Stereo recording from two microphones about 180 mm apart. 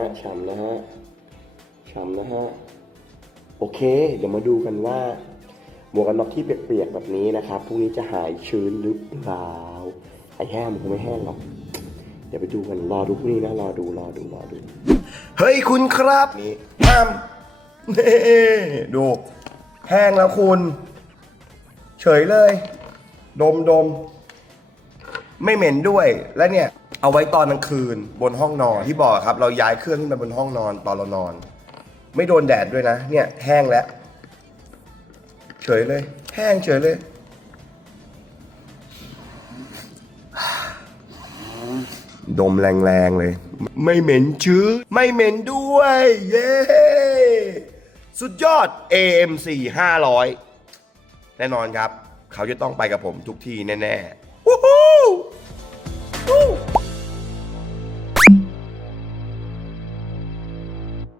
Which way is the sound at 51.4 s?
10° right (ahead or behind).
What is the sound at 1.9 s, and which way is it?
Speech, 60° right (ahead or behind).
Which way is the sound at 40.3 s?
15° right (ahead or behind).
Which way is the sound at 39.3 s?
20° right (ahead or behind).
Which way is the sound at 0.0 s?
20° right (ahead or behind).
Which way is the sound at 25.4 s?
10° right (ahead or behind).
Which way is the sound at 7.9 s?
10° right (ahead or behind).